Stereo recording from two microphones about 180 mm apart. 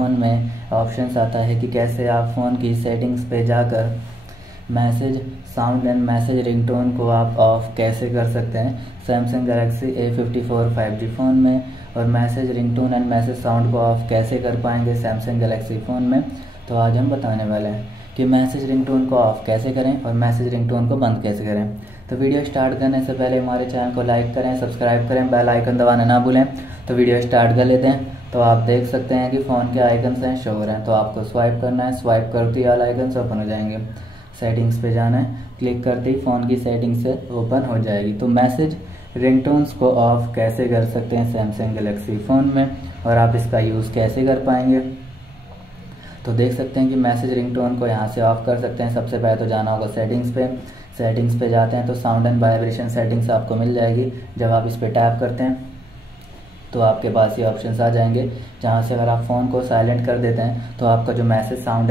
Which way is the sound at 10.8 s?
15° right (ahead or behind).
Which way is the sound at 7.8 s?
30° right (ahead or behind).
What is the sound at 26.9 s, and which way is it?
Speech, 10° right (ahead or behind).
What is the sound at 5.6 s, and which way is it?
Speech, 20° right (ahead or behind).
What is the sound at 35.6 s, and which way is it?
Speech, 30° right (ahead or behind).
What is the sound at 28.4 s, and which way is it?
Speech, 20° right (ahead or behind).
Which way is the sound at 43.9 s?
30° right (ahead or behind).